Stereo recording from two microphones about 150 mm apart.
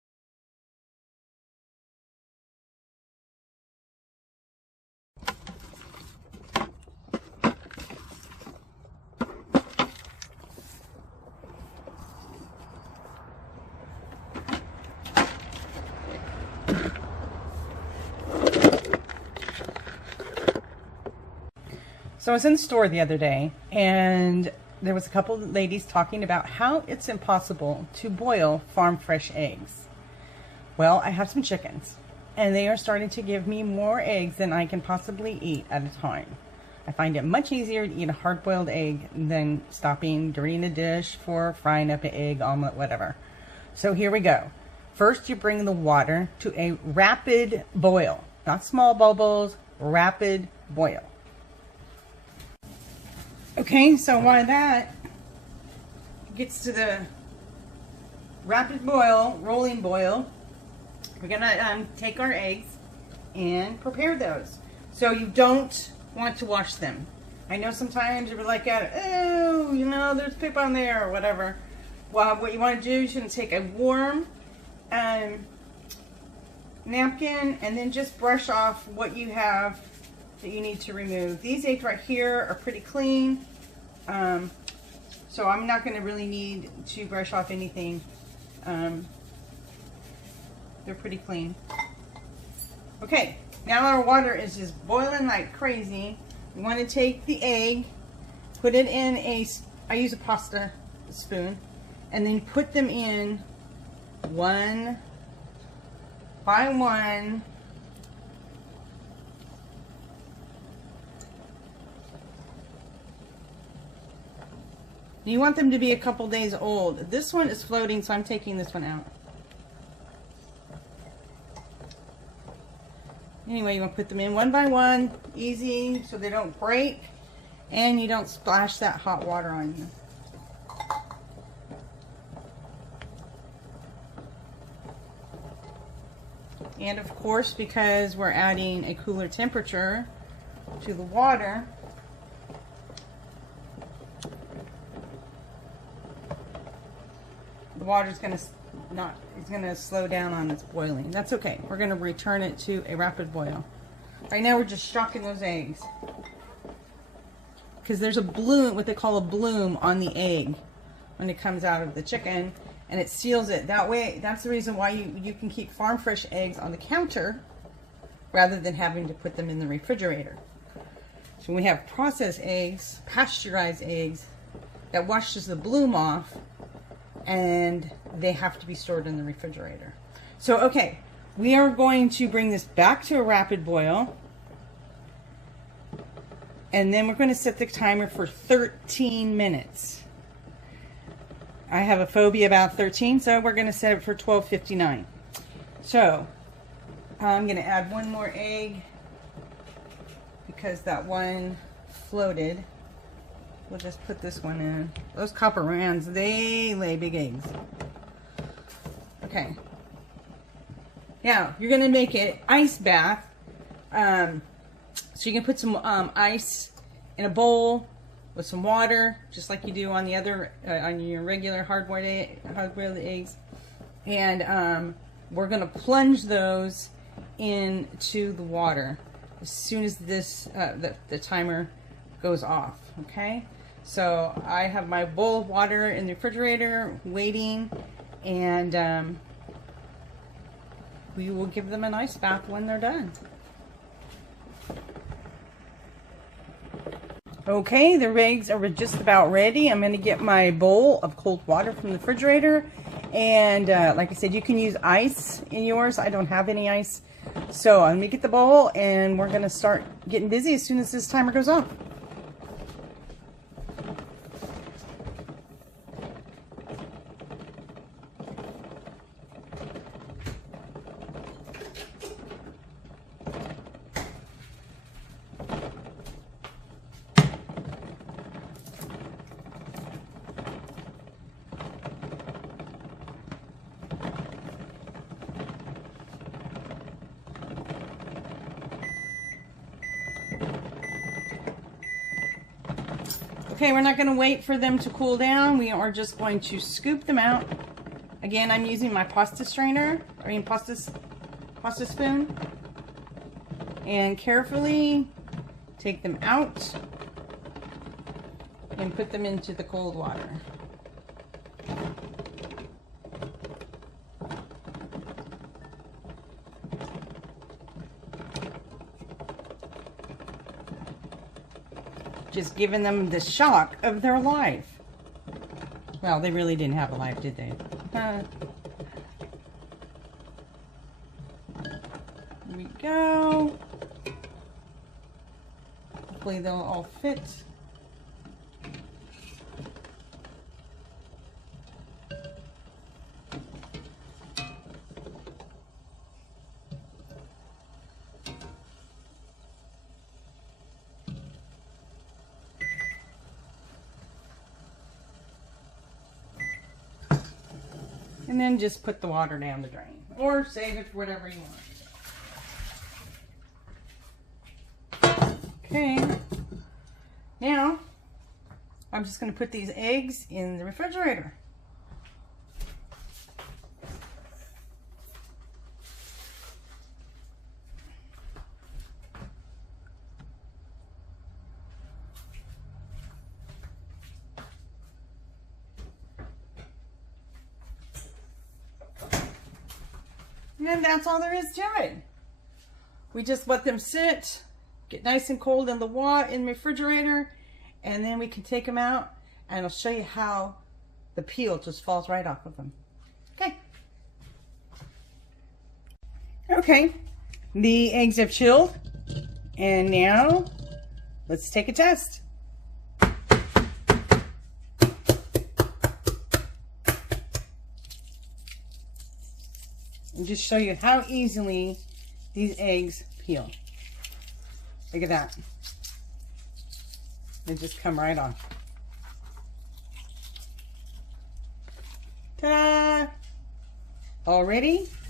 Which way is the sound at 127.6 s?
30° right (ahead or behind).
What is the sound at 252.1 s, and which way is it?
Speech, 20° right (ahead or behind).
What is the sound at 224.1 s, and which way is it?
Speech, 35° right (ahead or behind).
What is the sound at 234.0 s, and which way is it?
Speech, 25° right (ahead or behind).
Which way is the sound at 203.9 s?
20° right (ahead or behind).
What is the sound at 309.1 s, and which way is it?
A woman's voice, 35° right (ahead or behind).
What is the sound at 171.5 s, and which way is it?
Speech, 50° right (ahead or behind).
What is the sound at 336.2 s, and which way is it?
Speech, 30° right (ahead or behind).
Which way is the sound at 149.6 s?
20° right (ahead or behind).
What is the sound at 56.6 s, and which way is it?
Speech, 15° right (ahead or behind).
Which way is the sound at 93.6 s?
15° right (ahead or behind).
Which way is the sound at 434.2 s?
70° left (ahead or behind).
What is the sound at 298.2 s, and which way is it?
A woman's voice, 40° right (ahead or behind).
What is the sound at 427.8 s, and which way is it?
Speech, 75° left (ahead or behind).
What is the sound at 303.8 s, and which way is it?
A woman's voice, 40° right (ahead or behind).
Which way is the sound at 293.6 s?
40° right (ahead or behind).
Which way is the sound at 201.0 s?
25° right (ahead or behind).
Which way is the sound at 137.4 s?
25° right (ahead or behind).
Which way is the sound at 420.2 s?
70° left (ahead or behind).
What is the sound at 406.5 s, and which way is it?
A woman's voice, 70° left (ahead or behind).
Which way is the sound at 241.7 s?
35° right (ahead or behind).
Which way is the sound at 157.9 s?
30° right (ahead or behind).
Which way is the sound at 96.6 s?
20° right (ahead or behind).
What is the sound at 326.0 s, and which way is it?
Speech, 35° right (ahead or behind).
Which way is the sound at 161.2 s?
35° right (ahead or behind).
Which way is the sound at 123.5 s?
35° right (ahead or behind).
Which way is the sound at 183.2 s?
50° right (ahead or behind).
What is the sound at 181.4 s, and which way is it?
Speech, 45° right (ahead or behind).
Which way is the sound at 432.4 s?
80° left.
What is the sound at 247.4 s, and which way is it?
Speech, 15° right (ahead or behind).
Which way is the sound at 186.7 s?
55° right (ahead or behind).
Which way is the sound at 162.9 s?
30° right (ahead or behind).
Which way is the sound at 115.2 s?
30° right (ahead or behind).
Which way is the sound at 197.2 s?
40° right (ahead or behind).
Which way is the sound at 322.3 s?
35° right (ahead or behind).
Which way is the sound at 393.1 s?
30° right (ahead or behind).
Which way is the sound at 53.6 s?
55° right (ahead or behind).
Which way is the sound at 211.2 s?
25° right (ahead or behind).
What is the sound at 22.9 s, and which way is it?
Speech, 10° right (ahead or behind).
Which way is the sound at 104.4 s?
30° right (ahead or behind).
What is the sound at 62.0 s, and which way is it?
Speech, 15° right (ahead or behind).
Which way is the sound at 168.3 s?
25° right (ahead or behind).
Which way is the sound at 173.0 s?
25° right (ahead or behind).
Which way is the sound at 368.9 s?
20° right (ahead or behind).